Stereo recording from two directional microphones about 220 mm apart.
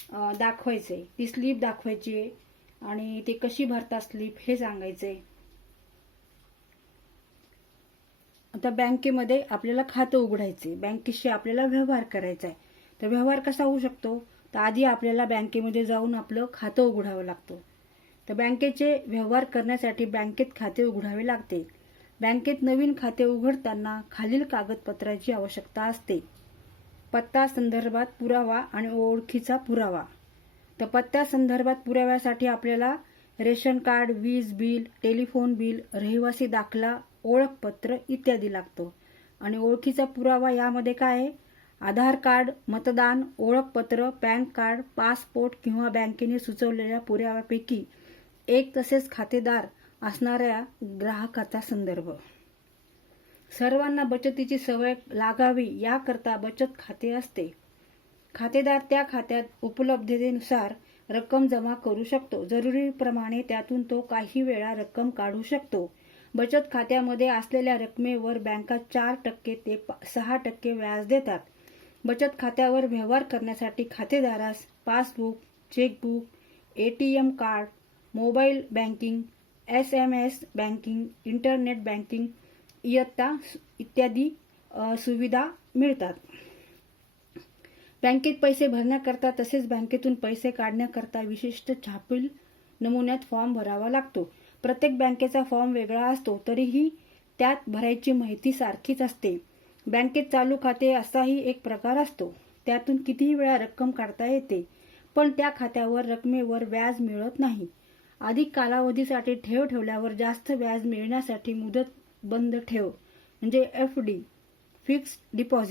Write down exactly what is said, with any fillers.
दाखवायचंय, ती स्लीप दाखवायची आणि ते कशी भरता स्लीप हे सांगायचंय. आता बँकेमध्ये आपल्याला खातं उघडायचंय, बँकेशी आपल्याला व्यवहार करायचा आहे. तर व्यवहार कसा होऊ शकतो, तर आधी आपल्याला बँकेमध्ये जाऊन आपलं खातं उघडावं लागतं. तर बँकेचे व्यवहार करण्यासाठी बँकेत खाते उघडावे लागते. बँकेत नवीन खाते उघडताना खालील कागदपत्राची आवश्यकता असते. पत्ता संदर्भात पुरावा आणि ओळखीचा पुरावा. तर पत्त्या संदर्भात पुराव्यासाठी आपल्याला रेशन कार्ड, वीज बिल, टेलिफोन बिल, रहिवासी दाखला, ओळखपत्र इत्यादी लागतो. आणि ओळखीचा पुरावा यामध्ये काय आहे, आधार कार्ड, मतदान, ओळखपत्र, पॅन कार्ड, पासपोर्ट किंवा बँकेने सुचवलेल्या पुराव्यापैकी एक तसेच खातेदार असणाऱ्या ग्राहकाचा संदर्भ. सर्वांना बचतीची सवय लागावी याकरता बचत खाते असते. खातेदार त्या खात्यात उपलब्धतेनुसार रक्कम जमा करू शकतो. जरुरीप्रमाणे त्यातून तो काही वेळा रक्कम काढू शकतो. बचत खात्यामध्ये असलेल्या रकमेवर बँका चार टक्के ते सहा टक्के व्याज देतात. बचत खात्यावर व्यवहार करण्यासाठी खातेदारास passbook, chequebook, ATM card, mobile banking, S M S banking, internet banking इयत्ता इत्यादी सुविधा मिळतात. बँकेत पैसे भरण्याकरता तसेच बँकेतून पैसे काढण्याकरता विशिष्ट छापील नमुन्यात फॉर्म भरावा लागतो. प्रत्येक बँकेचा फॉर्म वेगळा असतो, तरीही त्यात भरायची माहिती सारखीच असते. बँकेत चालू खाते असाही एक प्रकार असतो. त्यातून कितीही वेळा रक्कम काढता येते, पण त्या खात्यावर रकमेवर व्याज मिळत नाही. अधिक कालावधीसाठी ठेव ठेवल्यावर जास्त व्याज मिळण्यासाठी मुदत बंद ठेव म्हणजे एफ डी, फिक्स्ड डिपॉझिट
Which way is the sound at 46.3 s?
40° left (ahead or behind).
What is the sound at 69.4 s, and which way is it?
Speech, 40° left (ahead or behind).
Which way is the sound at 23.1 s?
35° left (ahead or behind).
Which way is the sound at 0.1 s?
30° left (ahead or behind).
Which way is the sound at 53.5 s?
40° left (ahead or behind).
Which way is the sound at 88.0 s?
35° left (ahead or behind).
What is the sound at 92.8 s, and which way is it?
Speech, 35° left (ahead or behind).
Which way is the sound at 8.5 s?
25° left (ahead or behind).